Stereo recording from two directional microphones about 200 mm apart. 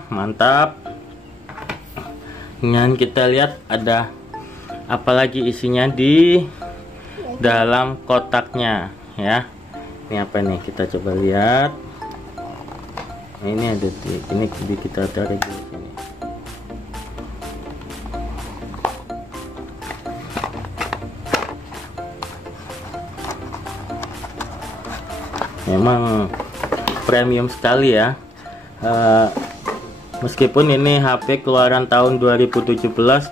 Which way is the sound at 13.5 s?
20° left (ahead or behind).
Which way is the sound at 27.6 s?
10° left (ahead or behind).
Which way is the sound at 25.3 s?
10° left (ahead or behind).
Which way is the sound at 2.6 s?
25° left (ahead or behind).